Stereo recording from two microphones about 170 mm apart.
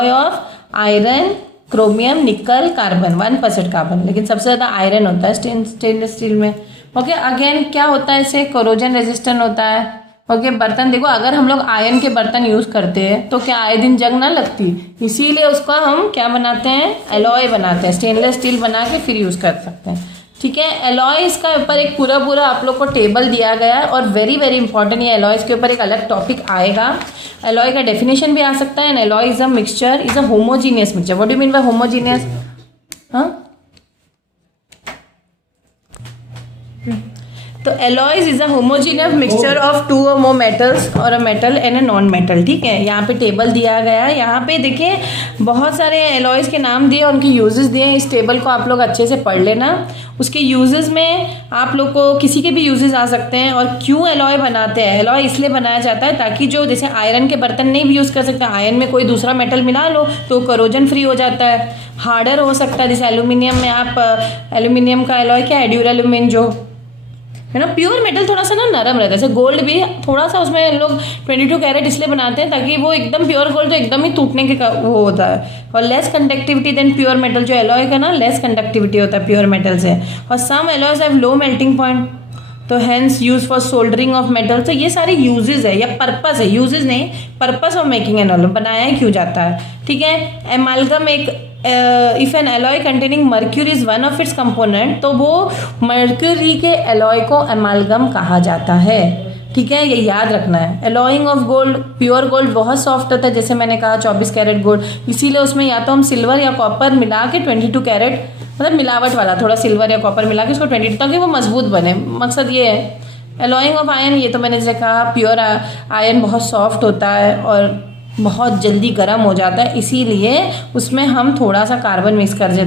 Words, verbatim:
Of iron, chromium, निकल, carbon, one percent carbon, लेकिन सबसे ज़्यादा आयरन होता है स्टेनलेस स्टील में। ओके, अगेन क्या होता है, इसे कोरोजन रेजिस्टेंट होता है। ओके, बर्तन देखो, अगर हम लोग आयरन के बर्तन यूज़ करते हैं तो क्या आए दिन जंग ना लगती, इसीलिए उसका हम क्या बनाते हैं, एलॉय बनाते हैं, स्टेनलेस स्टील बना के फिर यूज़ कर सकते हैं। ठीक है, एलॉयज़ का ऊपर एक पूरा पूरा आप लोग को टेबल दिया गया है और वेरी वेरी इंपॉर्टेंट, ये एलॉयज़ के ऊपर एक अलग टॉपिक आएगा। एलॉय का डेफिनेशन भी आ सकता है। And alloy is a mixture, is a homogeneous mixture. What do you mean by homogeneous? हाँ, तो alloys is a homogeneous mixture of to और मोर मेटल्स और a metal and a non metal. ठीक है, यहाँ पे टेबल दिया गया है। यहाँ पे देखिए बहुत सारे एलॉयज के नाम दिए, उनके यूजेस दिए। इस टेबल को आप लोग अच्छे से पढ़ लेना। उसके यूजेस में आप लोग को किसी के भी यूजेस आ सकते हैं। और क्यों एलॉय बनाते हैं, एलॉय इसलिए बनाया जाता है ताकि जो जैसे आयरन के बर्तन नहीं भी यूज़ कर सकते, आयरन में कोई दूसरा मेटल मिला लो तो करोजन फ्री हो जाता है, हार्डर हो सकता है। जैसे एल्यूमिनियम में आप एल्यूमिनियम का एलॉय क्या है, ड्यूरेलुमिन जो है ना, प्योर मेटल थोड़ा सा ना नरम रहता है। जैसे गोल्ड भी थोड़ा सा उसमें लोग बाईस कैरेट इसलिए बनाते हैं ताकि वो एकदम प्योर गोल्ड तो एकदम ही टूटने के वो होता है, और less conductivity then pure metal. जो एलॉय का ना लेस कंडक्टिविटी होता है प्योर मेटल से। और सम alloys have low melting point, तो hence use for soldering of metal. तो ये सारे यूजेज है या पर्पस है, यूजेज नहीं, purpose of making an alloy, बनाया क्यों जाता है। ठीक है, एमाल्गम एक if N alloy containing mercury is one of its component, तो वो मर्क्यूरी के एलॉय को एमाल्गम कहा जाता है। ठीक है, ये याद रखना है। Alloying of gold, pure gold बहुत सॉफ्ट होता है, जैसे मैंने कहा चौबीस कैरेट गोल्ड, इसीलिए उसमें या तो हम सिल्वर या कॉपर मिला के बाईस कैरेट, मतलब मिलावट वाला थोड़ा सिल्वर या कॉपर मिला के उसको बाईस, ताकि वो मजबूत बने। मकसद ये है। एलॉइंग ऑफ आयरन, ये तो मैंने जैसे कहा प्योर आयरन बहुत सॉफ्ट होता है और बहुत जल्दी गर्म हो जाता है, इसीलिए उसमें हम थोड़ा सा कार्बन मिक्स कर देते हैं।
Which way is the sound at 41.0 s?
25° left (ahead or behind).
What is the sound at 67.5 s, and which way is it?
A woman's voice, 50° left (ahead or behind).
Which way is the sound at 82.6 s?
35° left (ahead or behind).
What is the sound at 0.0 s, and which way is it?
A woman's voice, 35° left (ahead or behind).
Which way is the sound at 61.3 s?
35° left (ahead or behind).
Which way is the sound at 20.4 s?
30° left (ahead or behind).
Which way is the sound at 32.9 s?
75° left (ahead or behind).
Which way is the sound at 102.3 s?
30° left (ahead or behind).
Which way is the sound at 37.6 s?
40° left (ahead or behind).